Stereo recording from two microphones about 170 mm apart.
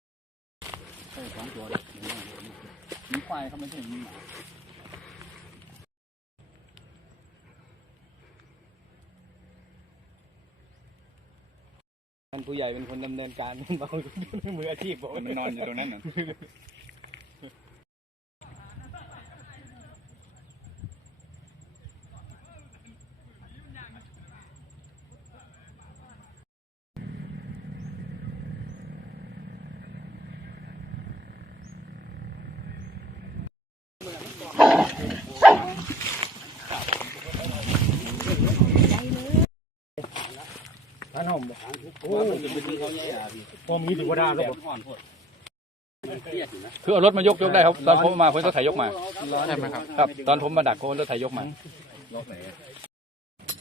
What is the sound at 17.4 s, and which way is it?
Speech, 30° right (ahead or behind).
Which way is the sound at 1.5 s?
10° right (ahead or behind).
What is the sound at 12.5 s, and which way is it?
Speech, 35° right (ahead or behind).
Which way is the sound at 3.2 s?
10° left (ahead or behind).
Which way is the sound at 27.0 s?
80° right.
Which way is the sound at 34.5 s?
Centre (ahead or behind).